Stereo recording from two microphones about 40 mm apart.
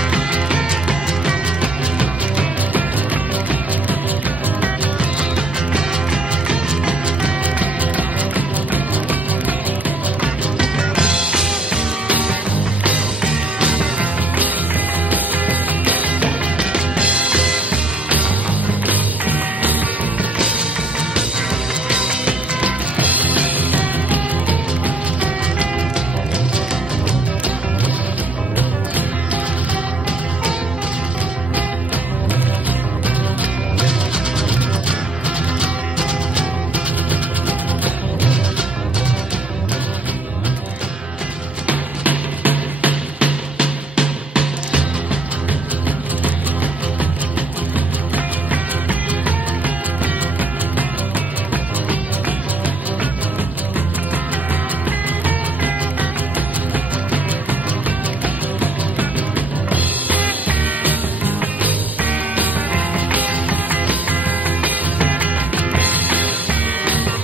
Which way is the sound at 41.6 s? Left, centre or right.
Right.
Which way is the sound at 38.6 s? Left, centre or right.
Right.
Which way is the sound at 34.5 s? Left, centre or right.
Right.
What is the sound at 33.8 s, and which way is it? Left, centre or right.
Music, right.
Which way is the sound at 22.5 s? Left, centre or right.
Right.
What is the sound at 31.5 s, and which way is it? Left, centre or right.
Music, right.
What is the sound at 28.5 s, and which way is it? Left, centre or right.
Music, right.